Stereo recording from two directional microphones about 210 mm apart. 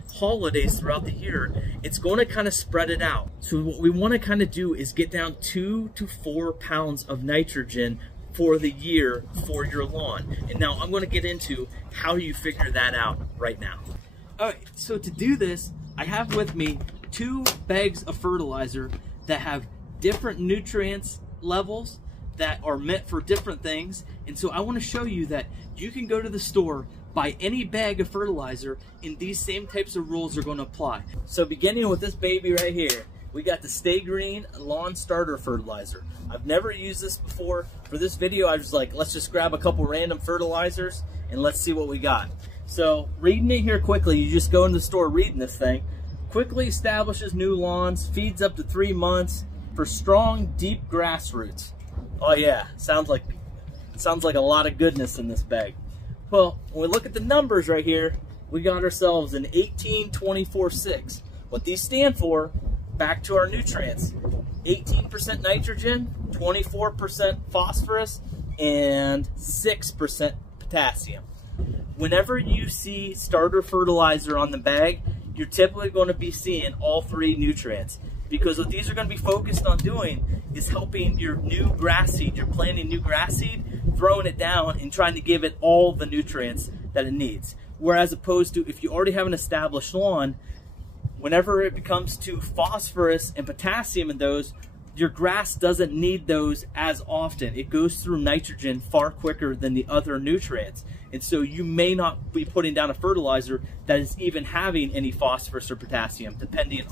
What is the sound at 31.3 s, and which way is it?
Speech, 15° left (ahead or behind).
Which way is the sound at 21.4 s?
5° left (ahead or behind).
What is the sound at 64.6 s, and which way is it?
Speech, 15° left (ahead or behind).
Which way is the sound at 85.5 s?
10° left (ahead or behind).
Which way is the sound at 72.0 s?
10° left (ahead or behind).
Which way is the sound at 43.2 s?
10° left (ahead or behind).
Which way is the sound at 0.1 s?
5° left (ahead or behind).